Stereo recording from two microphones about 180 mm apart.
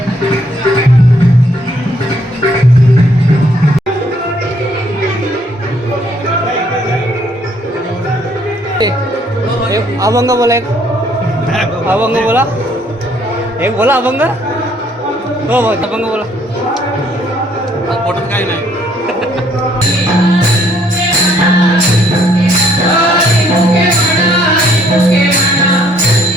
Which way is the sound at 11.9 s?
10° right (ahead or behind).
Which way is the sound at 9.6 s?
20° right (ahead or behind).